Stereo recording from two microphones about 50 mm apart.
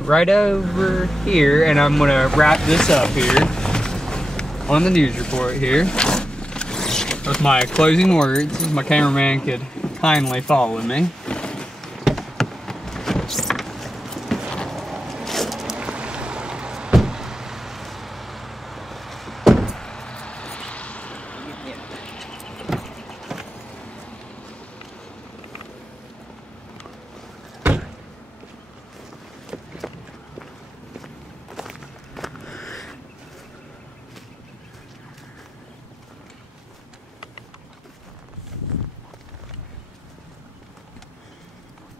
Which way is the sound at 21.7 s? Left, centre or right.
Centre.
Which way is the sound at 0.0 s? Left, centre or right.
Centre.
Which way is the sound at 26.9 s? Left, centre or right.
Centre.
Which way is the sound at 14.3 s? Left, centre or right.
Centre.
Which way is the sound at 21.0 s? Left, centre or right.
Left.